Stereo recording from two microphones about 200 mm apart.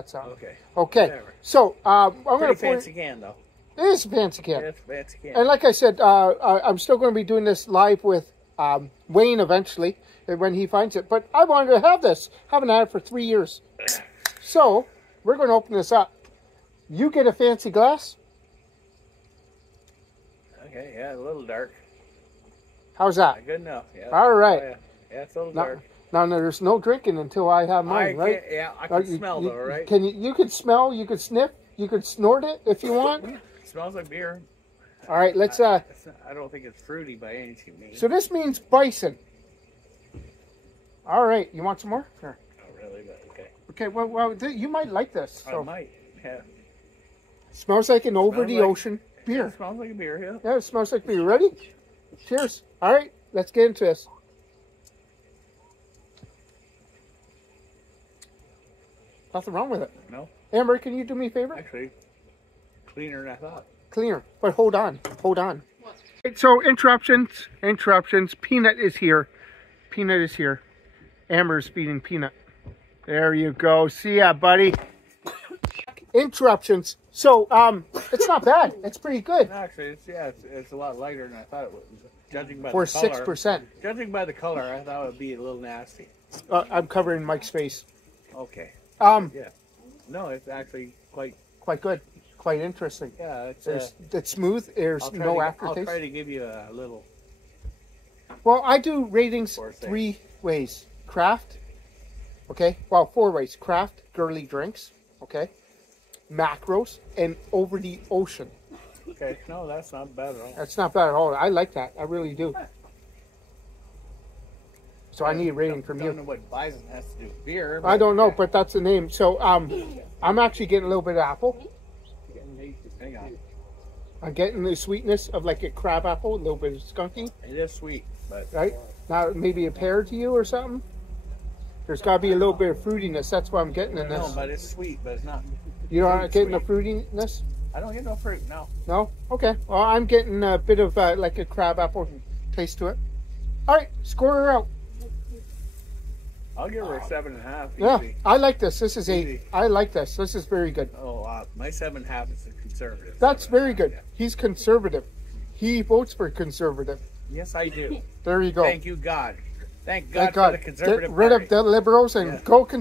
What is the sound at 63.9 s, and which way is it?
Speech, 5° right (ahead or behind).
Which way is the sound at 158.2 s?
5° right (ahead or behind).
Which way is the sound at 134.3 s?
15° left (ahead or behind).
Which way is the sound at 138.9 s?
5° right (ahead or behind).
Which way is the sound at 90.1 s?
15° left (ahead or behind).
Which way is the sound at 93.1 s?
20° left (ahead or behind).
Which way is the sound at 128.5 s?
5° right (ahead or behind).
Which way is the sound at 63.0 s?
15° left (ahead or behind).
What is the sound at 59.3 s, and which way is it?
Speech, 10° right (ahead or behind).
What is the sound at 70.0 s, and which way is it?
Speech, 15° right (ahead or behind).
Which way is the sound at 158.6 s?
15° left (ahead or behind).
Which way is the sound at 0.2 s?
15° left (ahead or behind).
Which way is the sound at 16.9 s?
30° left (ahead or behind).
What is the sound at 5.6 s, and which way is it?
A woman's voice, 25° right (ahead or behind).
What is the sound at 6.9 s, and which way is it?
A woman's voice, 15° right (ahead or behind).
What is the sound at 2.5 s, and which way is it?
Speech, 15° left (ahead or behind).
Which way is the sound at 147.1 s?
15° left (ahead or behind).